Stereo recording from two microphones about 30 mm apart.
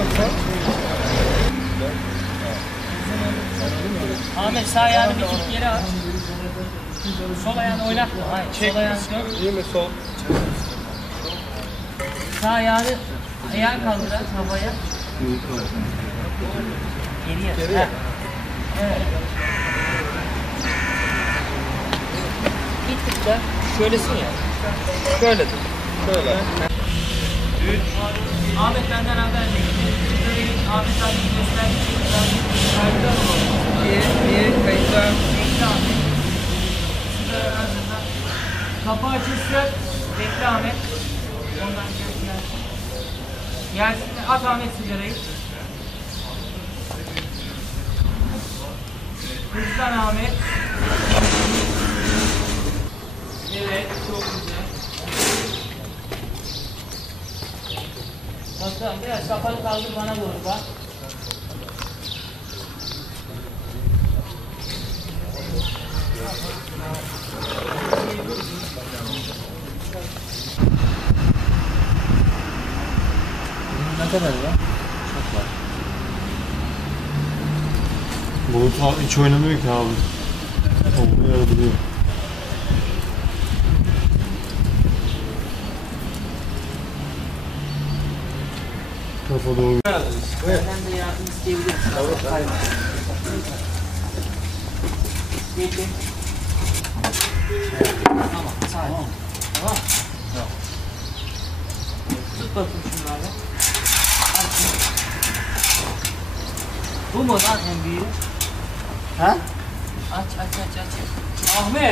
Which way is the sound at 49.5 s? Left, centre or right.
Centre.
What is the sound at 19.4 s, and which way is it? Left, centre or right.
Crow, centre.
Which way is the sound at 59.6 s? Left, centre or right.
Centre.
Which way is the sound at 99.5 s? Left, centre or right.
Centre.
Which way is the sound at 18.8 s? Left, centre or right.
Centre.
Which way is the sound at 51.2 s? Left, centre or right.
Centre.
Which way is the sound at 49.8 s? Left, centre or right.
Centre.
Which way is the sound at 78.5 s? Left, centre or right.
Centre.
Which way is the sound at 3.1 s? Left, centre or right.
Centre.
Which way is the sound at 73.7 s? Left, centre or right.
Centre.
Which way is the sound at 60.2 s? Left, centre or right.
Centre.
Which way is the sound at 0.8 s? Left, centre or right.
Centre.